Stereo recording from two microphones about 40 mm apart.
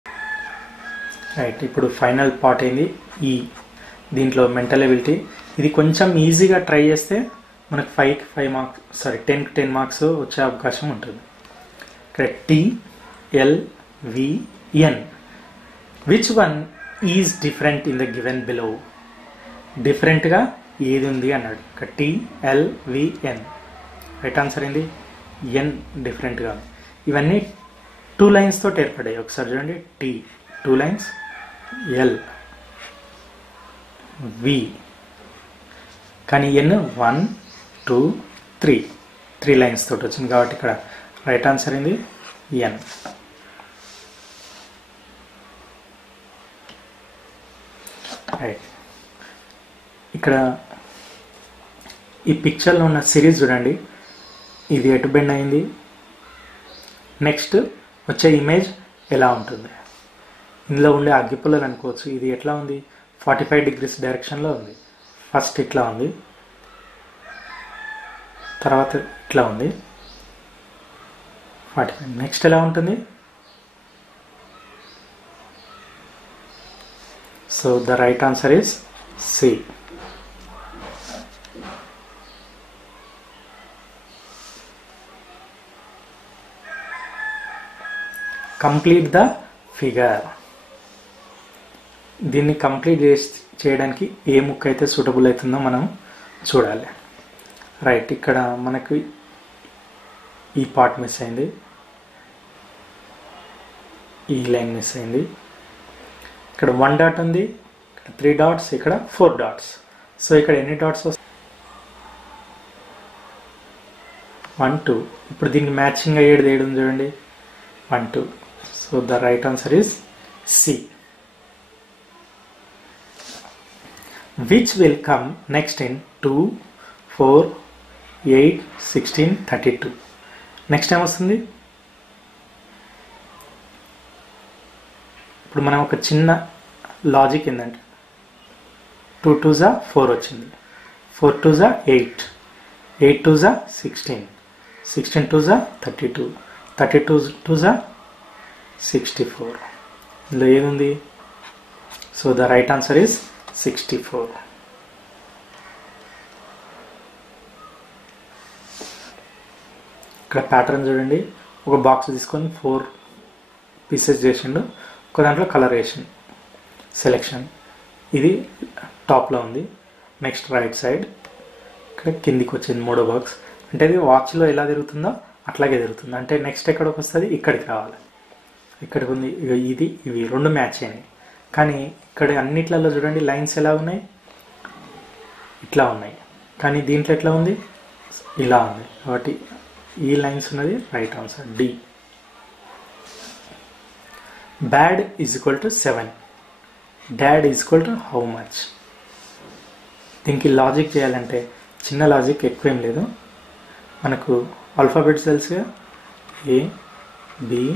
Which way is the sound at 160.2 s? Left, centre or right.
Left.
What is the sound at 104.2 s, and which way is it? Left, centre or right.
Speech, left.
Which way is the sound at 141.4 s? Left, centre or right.
Left.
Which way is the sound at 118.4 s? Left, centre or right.
Left.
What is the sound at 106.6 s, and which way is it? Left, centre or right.
Speech, left.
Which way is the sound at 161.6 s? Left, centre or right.
Left.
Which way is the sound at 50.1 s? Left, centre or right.
Left.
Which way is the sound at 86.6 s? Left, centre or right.
Centre.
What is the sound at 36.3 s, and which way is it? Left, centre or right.
Speech, left.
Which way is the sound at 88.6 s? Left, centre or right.
Left.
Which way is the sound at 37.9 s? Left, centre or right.
Left.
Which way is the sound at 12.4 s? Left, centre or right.
Left.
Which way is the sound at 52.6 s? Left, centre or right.
Left.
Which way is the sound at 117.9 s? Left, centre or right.
Left.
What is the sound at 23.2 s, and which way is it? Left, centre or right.
Speech, left.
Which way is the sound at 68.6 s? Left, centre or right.
Left.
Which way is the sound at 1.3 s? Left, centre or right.
Centre.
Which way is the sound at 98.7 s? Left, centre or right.
Centre.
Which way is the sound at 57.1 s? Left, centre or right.
Left.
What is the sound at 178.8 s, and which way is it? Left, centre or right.
Speech, left.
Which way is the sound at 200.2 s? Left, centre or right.
Left.